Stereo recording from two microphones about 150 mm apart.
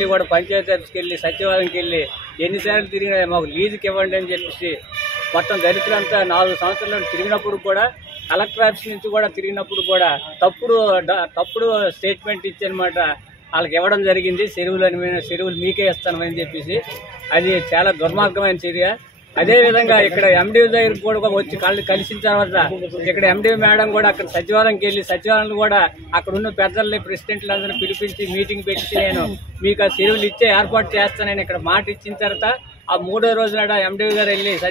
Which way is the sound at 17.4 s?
25° left (ahead or behind).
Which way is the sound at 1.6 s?
15° left (ahead or behind).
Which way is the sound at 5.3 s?
20° left (ahead or behind).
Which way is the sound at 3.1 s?
25° left (ahead or behind).